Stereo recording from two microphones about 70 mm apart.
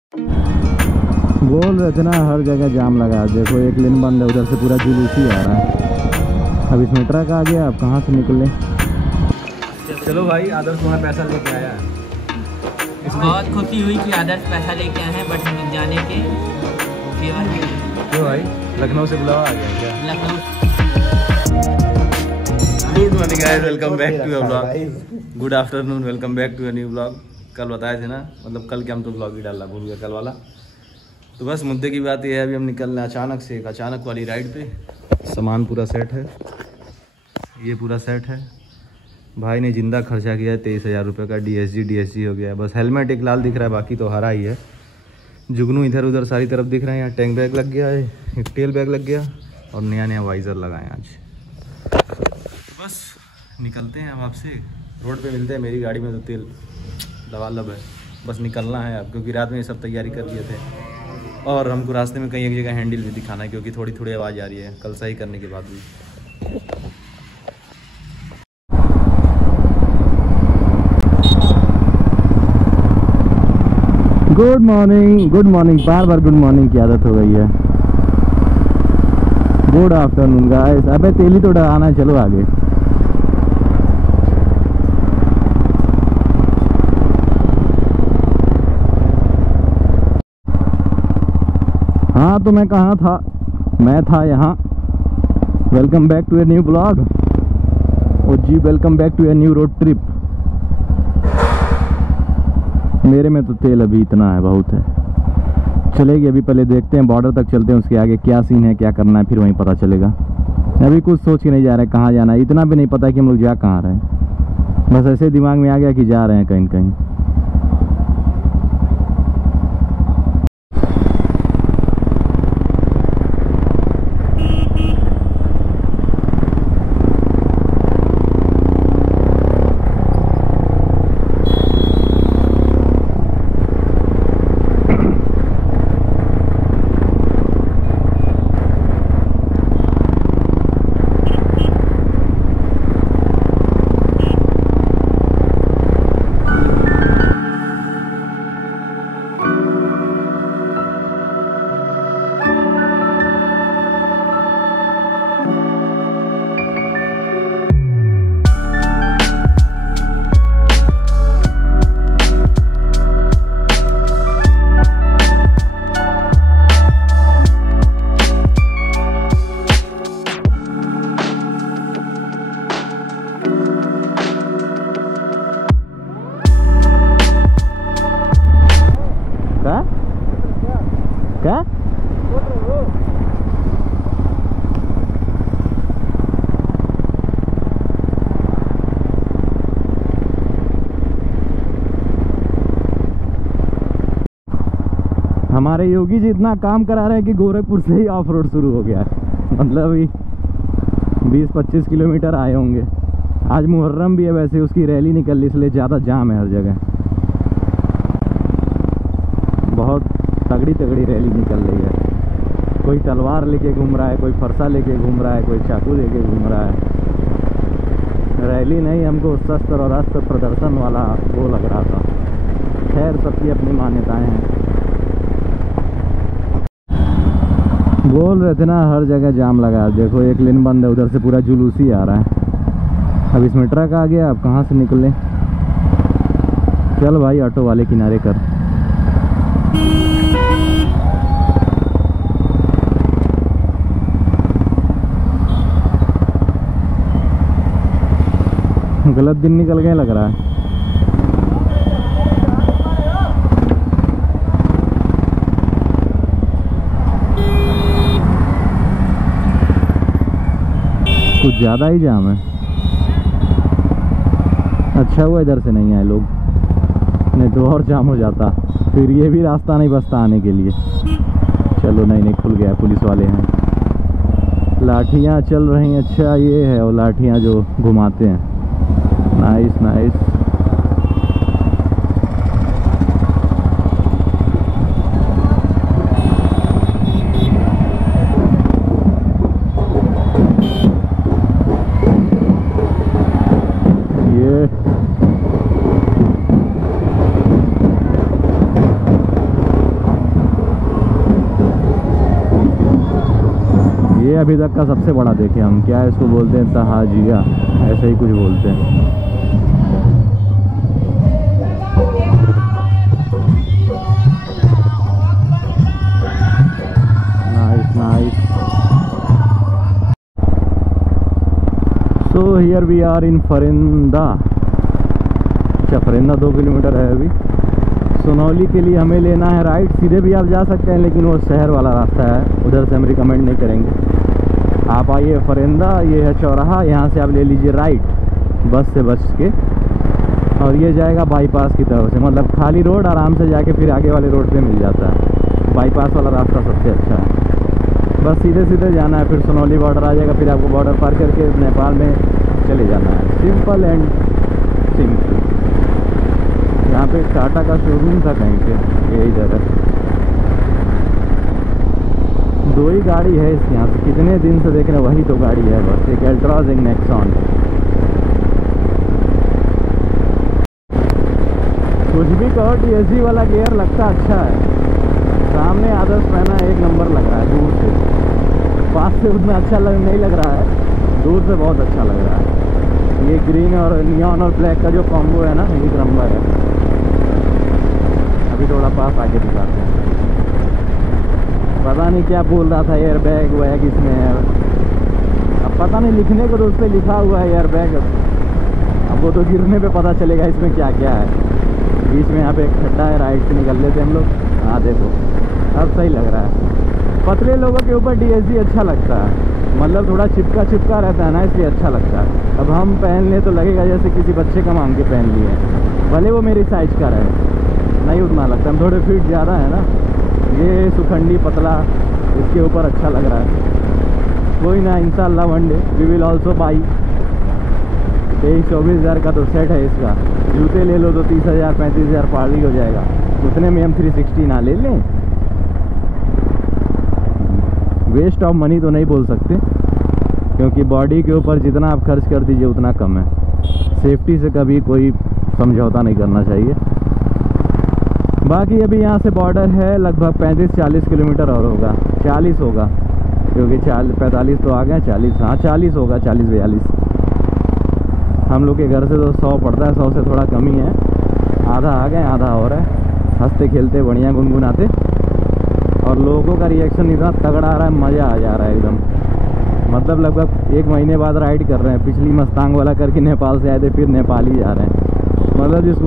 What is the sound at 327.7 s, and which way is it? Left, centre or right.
Vehicle, centre.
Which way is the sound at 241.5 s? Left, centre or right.
Centre.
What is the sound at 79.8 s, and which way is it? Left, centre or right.
Speech, right.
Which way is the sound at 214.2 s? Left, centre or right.
Right.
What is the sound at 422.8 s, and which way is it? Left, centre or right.
Speech, right.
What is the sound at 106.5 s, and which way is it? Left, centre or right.
A man's voice, right.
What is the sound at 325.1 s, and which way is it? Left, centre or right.
Vehicle, centre.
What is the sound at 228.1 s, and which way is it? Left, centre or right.
Speech, right.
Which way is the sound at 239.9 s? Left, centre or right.
Left.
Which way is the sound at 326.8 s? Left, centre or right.
Right.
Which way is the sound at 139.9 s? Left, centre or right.
Centre.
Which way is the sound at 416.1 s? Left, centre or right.
Right.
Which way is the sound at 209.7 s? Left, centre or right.
Right.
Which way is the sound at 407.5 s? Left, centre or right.
Right.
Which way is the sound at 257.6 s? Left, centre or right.
Left.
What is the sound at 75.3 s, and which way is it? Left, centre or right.
Speech, right.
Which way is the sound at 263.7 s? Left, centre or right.
Centre.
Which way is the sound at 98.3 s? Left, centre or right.
Right.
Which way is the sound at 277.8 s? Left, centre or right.
Right.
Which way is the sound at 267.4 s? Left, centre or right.
Right.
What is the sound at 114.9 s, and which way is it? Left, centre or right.
A man's voice, right.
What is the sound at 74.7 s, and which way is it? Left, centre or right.
Speech, right.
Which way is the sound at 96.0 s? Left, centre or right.
Right.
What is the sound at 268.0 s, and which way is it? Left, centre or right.
Speech, right.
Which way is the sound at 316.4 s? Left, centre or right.
Left.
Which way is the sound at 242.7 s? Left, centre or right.
Centre.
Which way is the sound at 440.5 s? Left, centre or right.
Right.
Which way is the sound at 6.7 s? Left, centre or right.
Right.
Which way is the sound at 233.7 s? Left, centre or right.
Right.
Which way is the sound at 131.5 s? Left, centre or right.
Left.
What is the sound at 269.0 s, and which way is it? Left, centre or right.
Speech, right.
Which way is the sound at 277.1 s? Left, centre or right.
Right.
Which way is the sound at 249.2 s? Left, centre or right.
Right.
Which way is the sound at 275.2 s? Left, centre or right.
Right.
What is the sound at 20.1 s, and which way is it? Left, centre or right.
Music, centre.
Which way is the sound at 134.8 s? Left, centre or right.
Centre.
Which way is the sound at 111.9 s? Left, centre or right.
Right.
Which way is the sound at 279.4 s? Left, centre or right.
Right.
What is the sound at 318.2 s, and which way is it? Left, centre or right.
Music, left.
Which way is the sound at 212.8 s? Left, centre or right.
Right.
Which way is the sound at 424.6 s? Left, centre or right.
Right.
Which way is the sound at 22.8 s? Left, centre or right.
Centre.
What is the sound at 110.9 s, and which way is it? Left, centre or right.
Speech, right.